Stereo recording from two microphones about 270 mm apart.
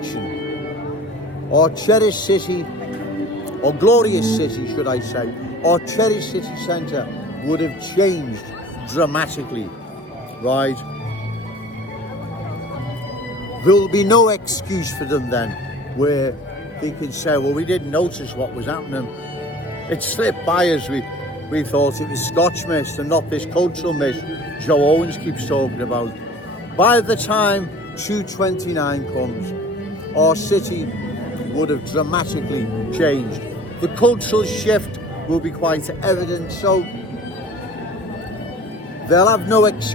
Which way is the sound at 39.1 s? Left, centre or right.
Centre.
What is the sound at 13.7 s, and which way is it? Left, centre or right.
Speech, centre.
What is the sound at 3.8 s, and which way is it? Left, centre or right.
Speech, centre.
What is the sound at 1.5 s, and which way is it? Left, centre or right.
Speech, centre.